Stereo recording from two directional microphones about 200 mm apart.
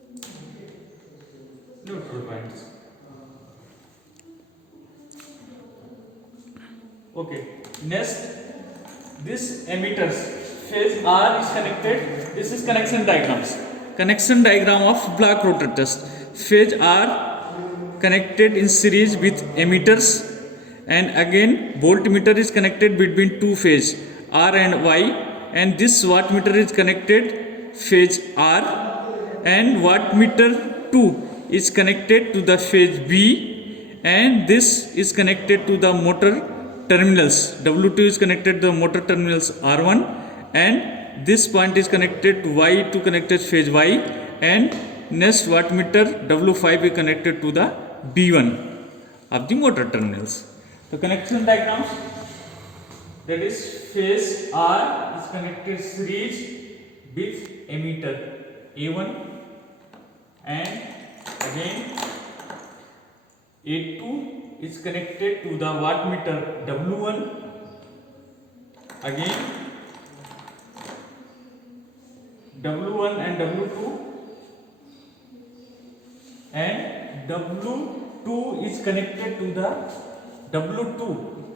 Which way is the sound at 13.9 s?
55° left (ahead or behind).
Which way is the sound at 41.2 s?
55° left (ahead or behind).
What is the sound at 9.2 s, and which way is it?
Speech, centre (ahead or behind).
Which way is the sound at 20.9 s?
55° left (ahead or behind).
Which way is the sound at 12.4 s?
30° left (ahead or behind).